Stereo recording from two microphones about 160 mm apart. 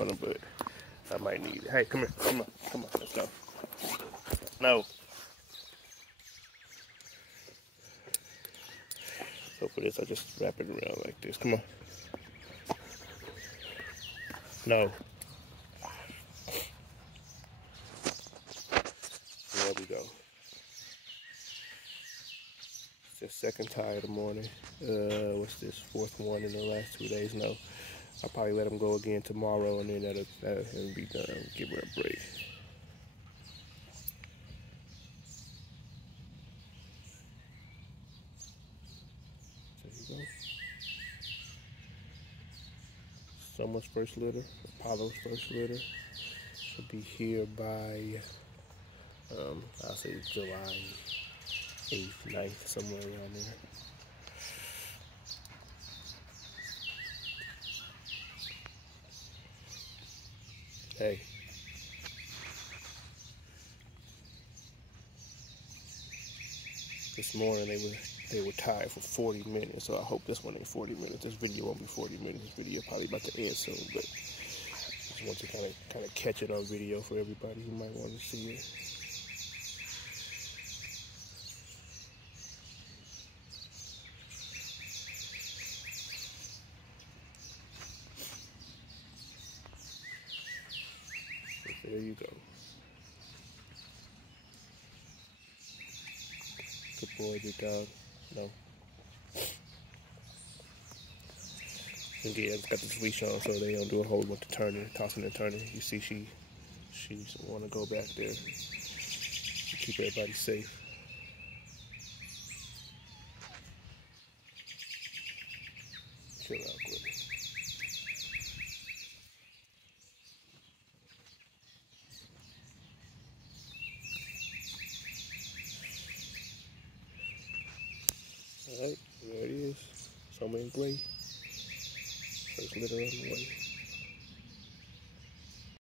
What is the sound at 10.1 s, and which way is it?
Speech, 50° left (ahead or behind).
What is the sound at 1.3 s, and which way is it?
Speech, 15° right (ahead or behind).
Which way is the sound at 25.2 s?
60° left (ahead or behind).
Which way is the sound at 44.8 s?
45° left (ahead or behind).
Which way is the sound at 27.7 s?
75° left (ahead or behind).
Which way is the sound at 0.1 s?
30° left (ahead or behind).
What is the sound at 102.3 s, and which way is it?
Speech, 50° left (ahead or behind).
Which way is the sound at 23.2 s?
55° left (ahead or behind).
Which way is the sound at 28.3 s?
55° left (ahead or behind).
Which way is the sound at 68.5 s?
55° left (ahead or behind).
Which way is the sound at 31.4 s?
55° left (ahead or behind).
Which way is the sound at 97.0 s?
65° left (ahead or behind).